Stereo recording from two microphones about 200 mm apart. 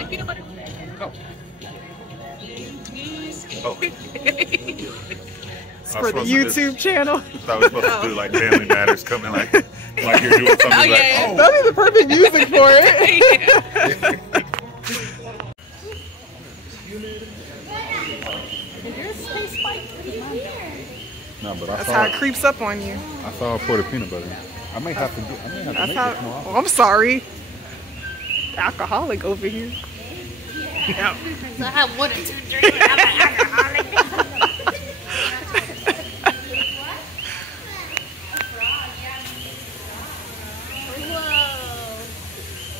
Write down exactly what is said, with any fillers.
Peanut butter. Oh. Oh. It's for the YouTube channel. I thought we were supposed to do like Family Matters, coming like like you're doing something. Oh, yeah, like, oh. That'd be the perfect music for it. No, but I That's how it creeps up on you. I saw a pour the peanut butter. I may have to do. I may have That's to make how, it more often. Oh, I'm sorry. Alcoholic over here. Yeah. So I have one or two drinks. I'm an alcoholic.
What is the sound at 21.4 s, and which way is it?
Speech, 25° right (ahead or behind).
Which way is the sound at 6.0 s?
5° left (ahead or behind).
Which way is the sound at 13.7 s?
Centre (ahead or behind).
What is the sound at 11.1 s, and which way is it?
A woman's voice, 15° left (ahead or behind).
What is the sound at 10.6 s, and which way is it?
Speech, 30° right (ahead or behind).